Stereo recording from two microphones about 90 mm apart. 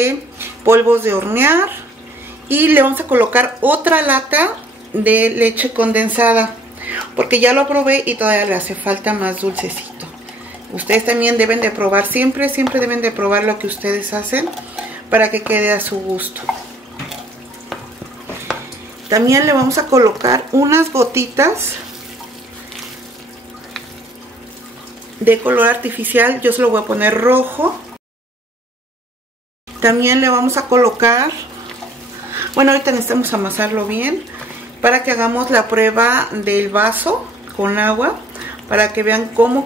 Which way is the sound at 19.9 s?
35° right (ahead or behind).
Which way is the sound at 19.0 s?
35° right (ahead or behind).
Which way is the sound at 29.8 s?
30° right (ahead or behind).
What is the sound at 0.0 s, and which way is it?
Speech, 25° right (ahead or behind).